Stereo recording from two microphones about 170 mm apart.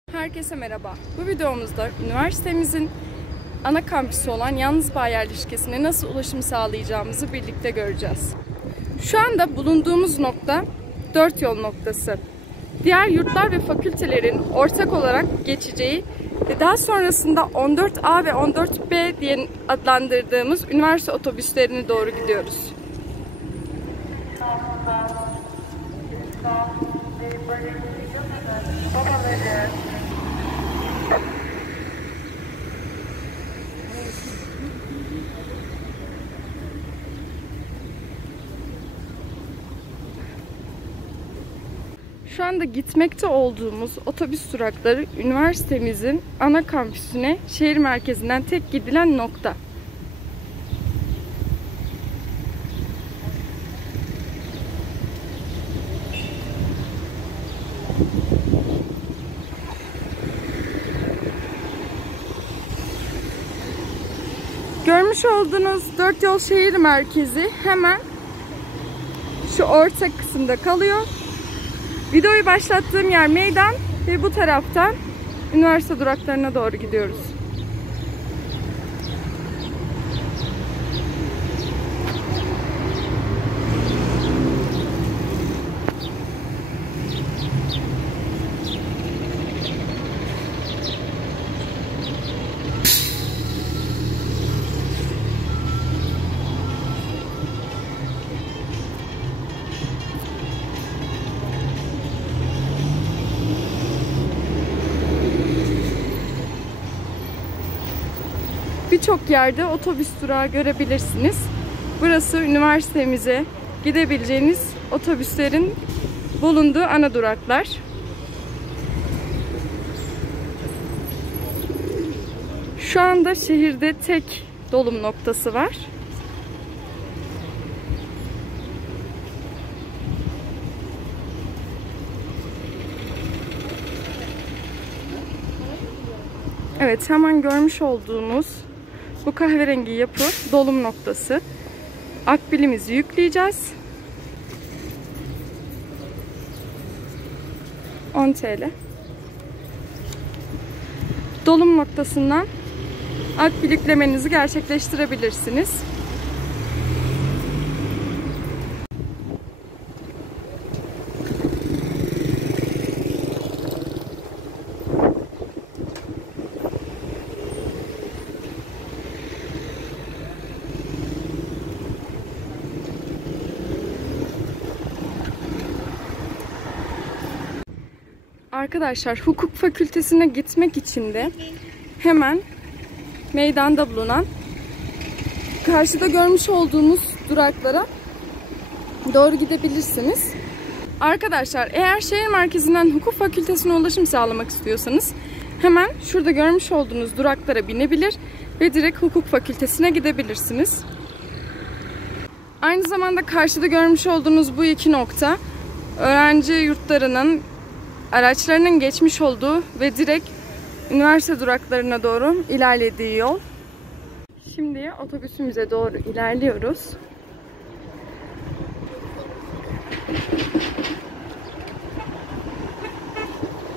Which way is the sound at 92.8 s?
65° right (ahead or behind).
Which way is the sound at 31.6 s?
85° right.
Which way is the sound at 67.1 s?
25° right (ahead or behind).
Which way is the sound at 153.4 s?
10° right (ahead or behind).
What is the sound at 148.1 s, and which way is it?
A woman's voice, 10° right (ahead or behind).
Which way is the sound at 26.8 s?
50° left (ahead or behind).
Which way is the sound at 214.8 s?
10° left (ahead or behind).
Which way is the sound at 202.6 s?
5° right (ahead or behind).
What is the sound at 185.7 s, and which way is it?
A woman's voice, 15° left (ahead or behind).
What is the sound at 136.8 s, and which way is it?
Speech, 15° right (ahead or behind).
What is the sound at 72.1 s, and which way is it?
Speech, 10° right (ahead or behind).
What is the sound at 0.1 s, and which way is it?
Speech, centre (ahead or behind).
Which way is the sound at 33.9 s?
65° right (ahead or behind).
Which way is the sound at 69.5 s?
20° right (ahead or behind).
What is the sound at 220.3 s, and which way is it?
Train, 50° left (ahead or behind).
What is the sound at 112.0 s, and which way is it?
Speech, 5° left (ahead or behind).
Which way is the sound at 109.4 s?
15° left (ahead or behind).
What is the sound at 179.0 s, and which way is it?
A woman's voice, 5° left (ahead or behind).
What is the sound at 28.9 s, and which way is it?
Speech, 50° left (ahead or behind).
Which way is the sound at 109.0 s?
25° left (ahead or behind).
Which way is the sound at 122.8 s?
5° right (ahead or behind).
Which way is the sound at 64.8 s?
10° right (ahead or behind).